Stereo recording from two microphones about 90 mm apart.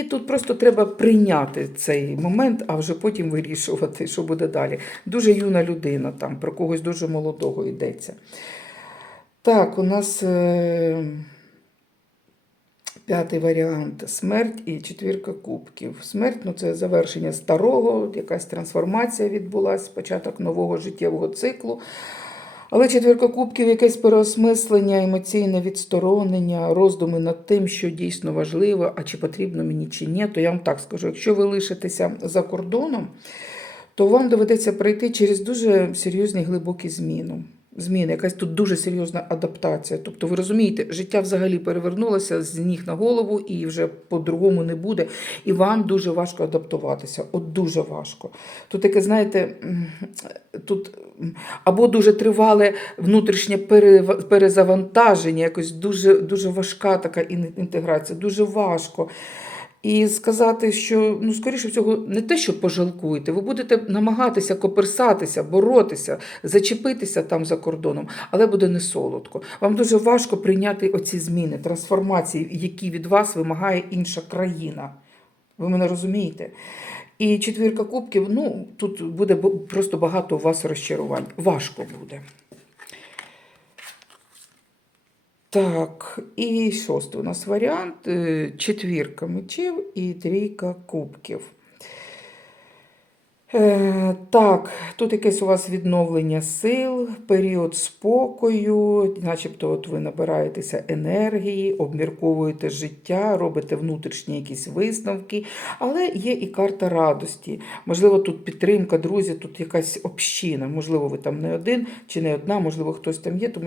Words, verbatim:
Тут просто треба прийняти цей момент, а вже потім вирішувати, що буде далі. Дуже юна людина, там, про когось дуже молодого йдеться. Так, у нас е... п'ятий варіант – смерть і четвірка кубків. Смерть – ну, це завершення старого, якась трансформація відбулася, початок нового життєвого циклу. Але четвірка кубків – якесь переосмислення, емоційне відсторонення, роздуми над тим, що дійсно важливо, а чи потрібно мені, чи ні. То я вам так скажу, якщо ви лишитеся за кордоном, то вам доведеться пройти через дуже серйозні глибокі зміни. Зміни, якась тут дуже серйозна адаптація. Тобто, ви розумієте, життя взагалі перевернулося з ніг на голову і вже по-другому не буде. І вам дуже важко адаптуватися. От дуже важко. Тут таке, знаєте, тут або дуже тривале внутрішнє перезавантаження, якось дуже, дуже важка така інтеграція, дуже важко. І сказати, що, ну, скоріше всього, не те, що пожалкуєте, ви будете намагатися коперсатися, боротися, зачепитися там за кордоном, але буде не солодко. Вам дуже важко прийняти оці зміни, трансформації, які від вас вимагає інша країна. Ви мене розумієте? І четвірка кубків, ну, тут буде просто багато у вас розчарувань. Важко буде. Так, і шостий у нас варіант – четвірка мечів і трійка кубків. Е, так, тут якесь у вас відновлення сил, період спокою, начебто от ви набираєтеся енергії, обмірковуєте життя, робите внутрішні якісь висновки, але є і карта радості. Можливо, тут підтримка, друзі, тут якась община, можливо, ви там не один чи не одна, можливо, хтось там є, тому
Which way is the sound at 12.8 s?
50° left (ahead or behind).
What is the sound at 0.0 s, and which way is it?
Speech, 30° left (ahead or behind).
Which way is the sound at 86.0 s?
20° left (ahead or behind).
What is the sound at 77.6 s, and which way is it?
A woman's voice, 40° left (ahead or behind).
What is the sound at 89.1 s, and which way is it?
Speech, 40° left (ahead or behind).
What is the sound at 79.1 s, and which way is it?
Speech, 25° left (ahead or behind).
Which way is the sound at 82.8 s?
10° left (ahead or behind).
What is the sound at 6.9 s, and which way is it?
Speech, 45° left (ahead or behind).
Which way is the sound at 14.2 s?
30° left (ahead or behind).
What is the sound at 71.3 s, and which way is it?
Speech, 35° left (ahead or behind).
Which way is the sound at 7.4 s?
55° left (ahead or behind).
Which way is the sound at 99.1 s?
20° left (ahead or behind).